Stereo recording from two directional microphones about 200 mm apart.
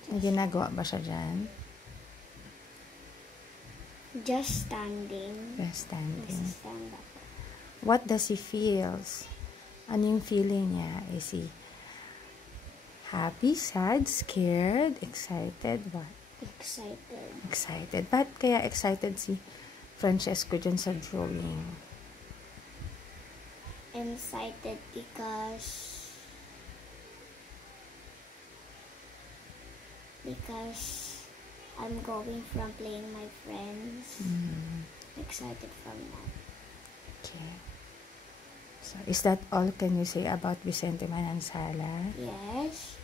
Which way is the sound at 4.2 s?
Centre (ahead or behind).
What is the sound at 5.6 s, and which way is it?
Speech, 20° left (ahead or behind).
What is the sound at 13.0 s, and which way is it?
Speech, 20° left (ahead or behind).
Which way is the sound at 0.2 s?
20° left (ahead or behind).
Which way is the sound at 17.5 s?
20° left (ahead or behind).